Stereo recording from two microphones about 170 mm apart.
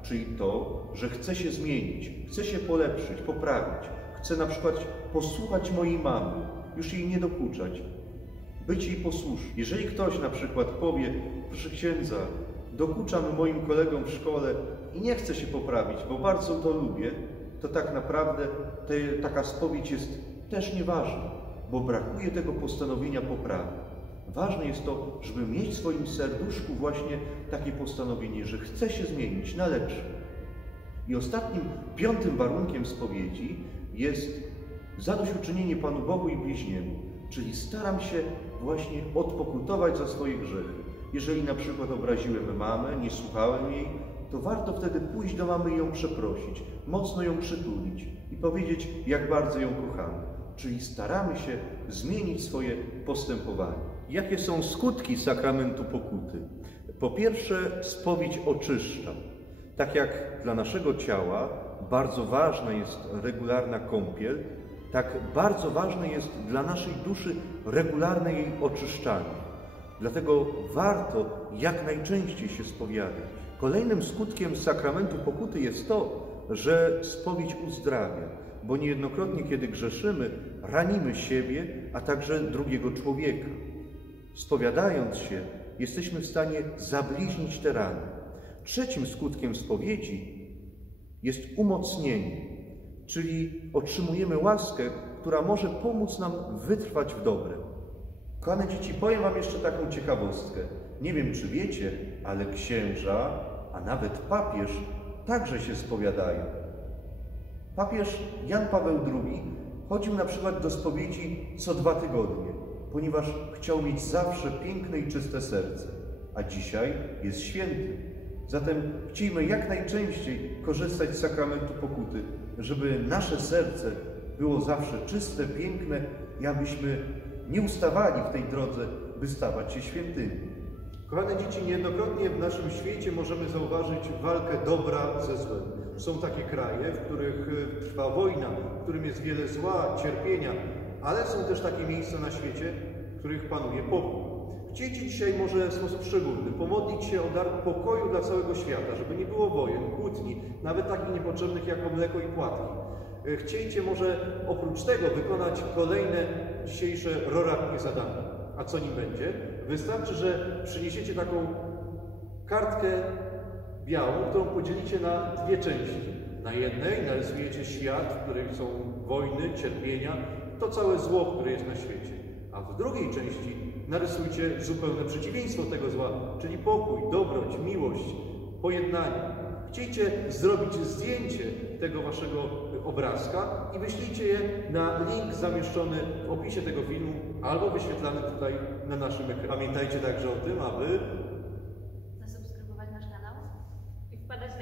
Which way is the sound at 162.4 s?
15° right (ahead or behind).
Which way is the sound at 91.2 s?
10° right (ahead or behind).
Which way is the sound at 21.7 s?
5° left (ahead or behind).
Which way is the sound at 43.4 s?
5° left (ahead or behind).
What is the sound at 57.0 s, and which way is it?
A man's voice, 10° right (ahead or behind).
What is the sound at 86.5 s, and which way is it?
A man's voice, 10° right (ahead or behind).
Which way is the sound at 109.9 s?
15° right (ahead or behind).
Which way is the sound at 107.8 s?
15° right (ahead or behind).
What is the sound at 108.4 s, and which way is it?
A man's voice, 15° right (ahead or behind).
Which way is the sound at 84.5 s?
10° right (ahead or behind).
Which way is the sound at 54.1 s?
10° right (ahead or behind).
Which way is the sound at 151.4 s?
20° right (ahead or behind).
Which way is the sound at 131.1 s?
20° right (ahead or behind).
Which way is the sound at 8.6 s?
5° left (ahead or behind).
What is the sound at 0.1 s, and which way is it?
A man's voice, 5° left (ahead or behind).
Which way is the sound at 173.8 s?
20° right (ahead or behind).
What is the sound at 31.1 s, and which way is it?
A man's voice, 5° left (ahead or behind).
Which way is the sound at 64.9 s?
10° right (ahead or behind).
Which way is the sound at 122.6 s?
15° right (ahead or behind).